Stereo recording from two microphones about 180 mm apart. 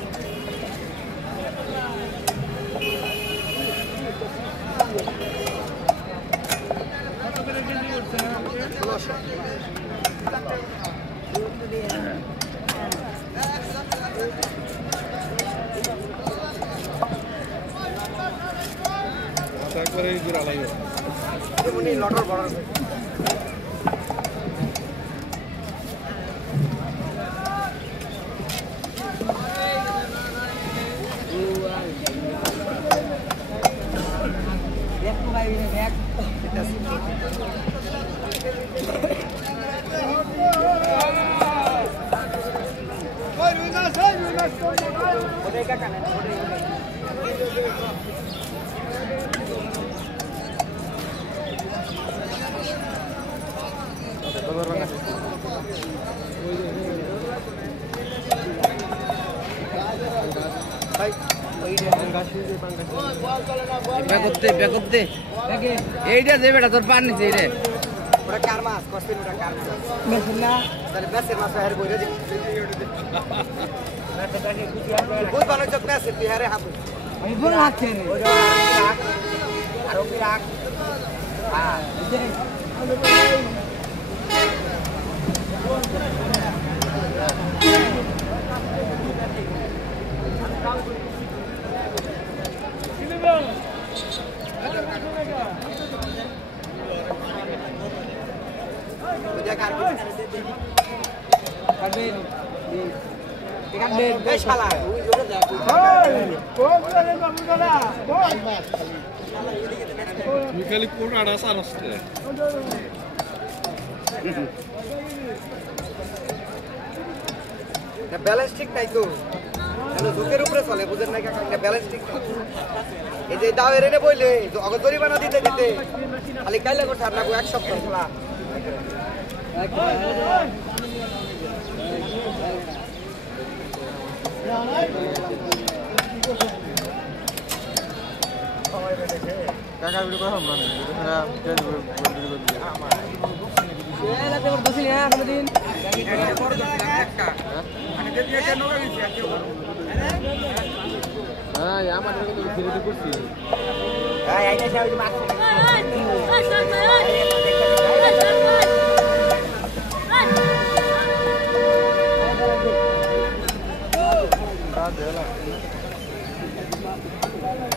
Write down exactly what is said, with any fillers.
লটার বড় এইটা যে বেটা তোর পার নিছে রে ওটা কার মাছ কষ্ট ওটা কার মাছ মেশিন না তাহলে বেসের মাছ হারে বইরে দি না তাকে কিছু আর বহুত ভালো চক না সে বিহারে হাবু আমি বড় হাতে রে আর ওকে রাখ হ্যাঁ Mikali pun ada salah sih. Na balance ঠিক নাই তো মানে ঝুঁকের উপরে চলে বুঝেন না কাকা না ব্যালেন্স ঠিক এই যে দাও এনে বইলে অগ জরিমানা দিতে দিতে খালি কাইলা কথা না এক সপ্তাহ চলা কাকা ভিডিও করা হবে না এটা ফেরা এ লাতে করে বসি না কোনদিন পরে একটা মানে যদি এটা নোগা গেছে কেউ হ্যাঁ আমার কিন্তু ফিরে করছি হ্যাঁ এইটা সব মাছ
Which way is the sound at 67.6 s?
Centre (ahead or behind).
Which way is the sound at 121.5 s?
10° right (ahead or behind).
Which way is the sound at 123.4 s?
5° right (ahead or behind).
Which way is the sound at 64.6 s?
70° right (ahead or behind).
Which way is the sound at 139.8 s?
5° left (ahead or behind).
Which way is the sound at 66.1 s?
70° right (ahead or behind).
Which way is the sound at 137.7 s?
20° left (ahead or behind).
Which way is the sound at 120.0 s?
10° right (ahead or behind).